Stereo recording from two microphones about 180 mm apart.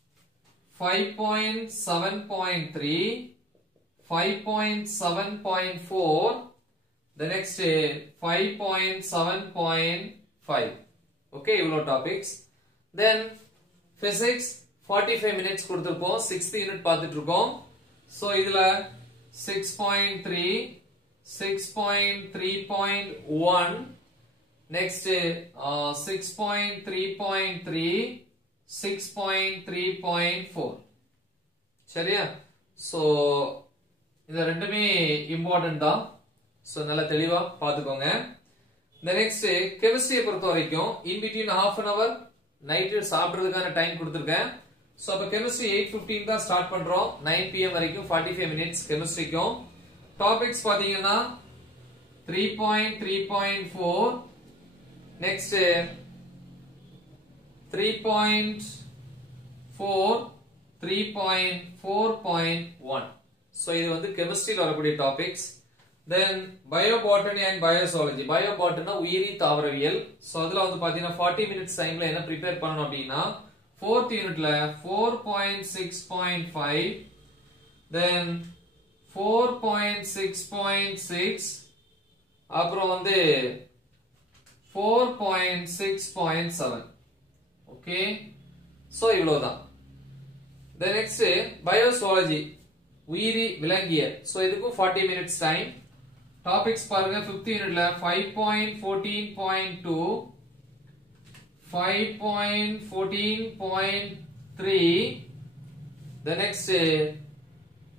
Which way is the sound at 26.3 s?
5° left (ahead or behind).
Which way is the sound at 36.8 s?
15° left (ahead or behind).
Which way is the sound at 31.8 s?
15° left (ahead or behind).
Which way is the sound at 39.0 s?
10° left (ahead or behind).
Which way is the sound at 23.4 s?
10° left (ahead or behind).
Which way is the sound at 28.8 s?
5° left (ahead or behind).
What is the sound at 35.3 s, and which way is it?
Speech, 5° left (ahead or behind).